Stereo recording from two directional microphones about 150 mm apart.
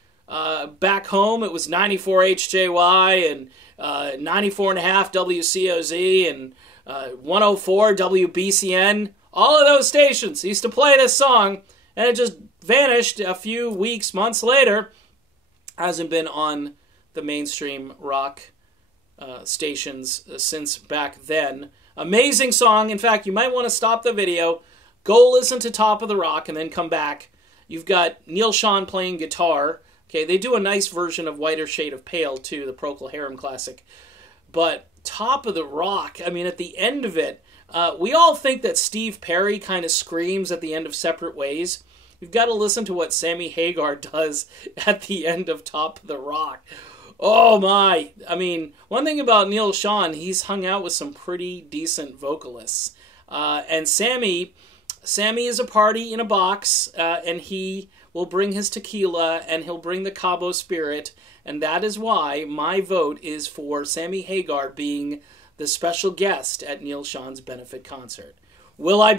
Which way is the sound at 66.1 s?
25° right (ahead or behind).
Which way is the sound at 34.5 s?
25° right (ahead or behind).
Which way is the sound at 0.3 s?
20° right (ahead or behind).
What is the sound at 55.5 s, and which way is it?
Speech, 25° right (ahead or behind).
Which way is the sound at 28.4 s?
25° right (ahead or behind).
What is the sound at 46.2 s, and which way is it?
Speech, 25° right (ahead or behind).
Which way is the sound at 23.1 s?
25° right (ahead or behind).